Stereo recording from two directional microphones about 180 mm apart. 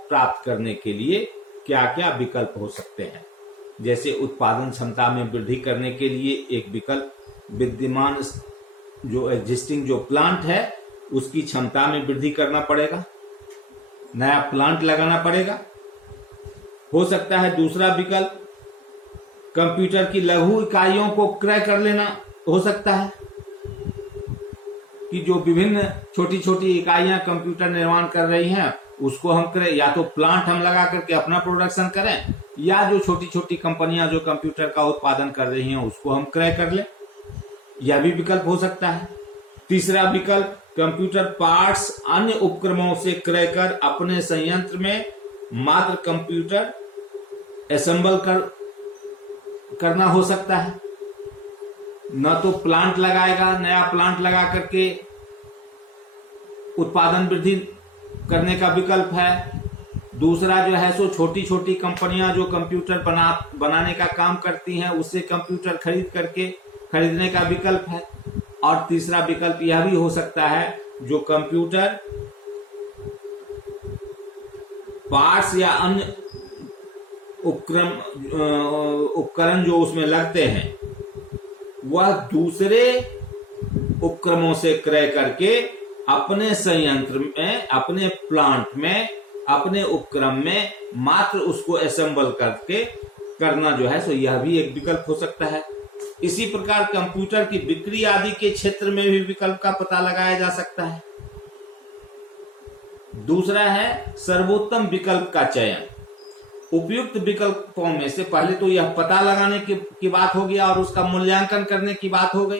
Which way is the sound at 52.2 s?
40° left (ahead or behind).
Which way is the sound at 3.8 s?
40° left (ahead or behind).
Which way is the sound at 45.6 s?
40° left (ahead or behind).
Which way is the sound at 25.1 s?
45° left (ahead or behind).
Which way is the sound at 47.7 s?
40° left (ahead or behind).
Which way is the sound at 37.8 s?
40° left (ahead or behind).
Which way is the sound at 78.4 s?
40° left (ahead or behind).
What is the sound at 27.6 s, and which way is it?
Speech, 45° left (ahead or behind).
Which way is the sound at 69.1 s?
40° left (ahead or behind).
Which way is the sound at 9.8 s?
40° left (ahead or behind).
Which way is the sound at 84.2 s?
40° left (ahead or behind).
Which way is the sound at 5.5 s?
40° left (ahead or behind).